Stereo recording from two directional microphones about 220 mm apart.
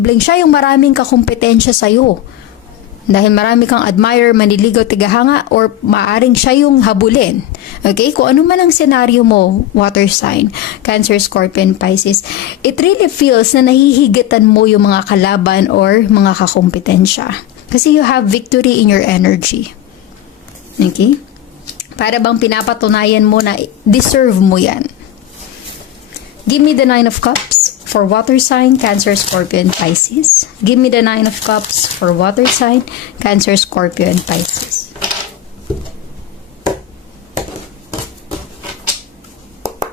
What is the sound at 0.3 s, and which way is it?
A woman's voice, 45° left (ahead or behind).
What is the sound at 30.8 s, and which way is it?
A woman's voice, 50° left (ahead or behind).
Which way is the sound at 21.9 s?
50° left (ahead or behind).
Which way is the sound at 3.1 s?
45° left (ahead or behind).